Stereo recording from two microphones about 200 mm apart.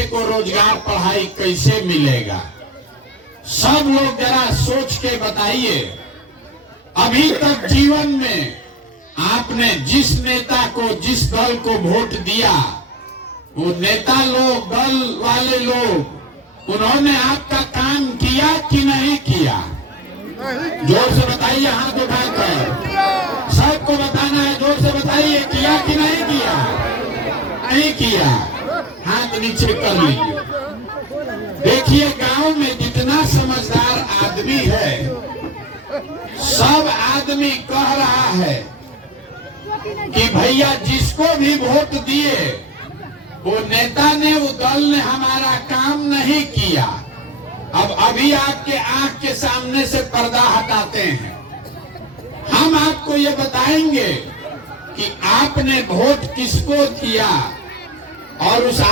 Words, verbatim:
को रोजगार पढ़ाई कैसे मिलेगा? सब लोग जरा सोच के बताइए। अभी तक जीवन में आपने जिस नेता को, जिस दल को वोट दिया, वो नेता लोग, दल वाले लोग, उन्होंने आपका काम किया कि नहीं किया? जोर से बताइए, हाथ उठाकर। सबको बताना है, जोर से बताइए, किया कि नहीं किया? नहीं किया। हाथ नीचे कर लीजिए। देखिए, गांव में जितना समझदार आदमी है, सब आदमी कह रहा है कि भैया जिसको भी वोट दिए, वो नेता ने, वो दल ने हमारा काम नहीं किया। अब अभी आपके आंख के सामने से पर्दा हटाते हैं। हम आपको ये बताएंगे कि आपने वोट किसको दिया और उस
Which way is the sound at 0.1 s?
35° left (ahead or behind).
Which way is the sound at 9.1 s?
35° left (ahead or behind).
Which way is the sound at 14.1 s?
35° left (ahead or behind).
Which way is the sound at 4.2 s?
35° left (ahead or behind).